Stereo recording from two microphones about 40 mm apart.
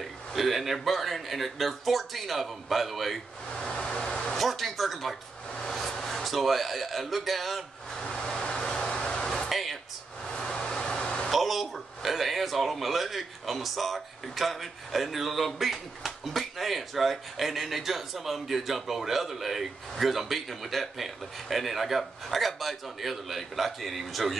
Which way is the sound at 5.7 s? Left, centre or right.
Centre.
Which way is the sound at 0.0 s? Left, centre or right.
Centre.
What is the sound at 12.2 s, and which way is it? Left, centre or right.
A man's voice, centre.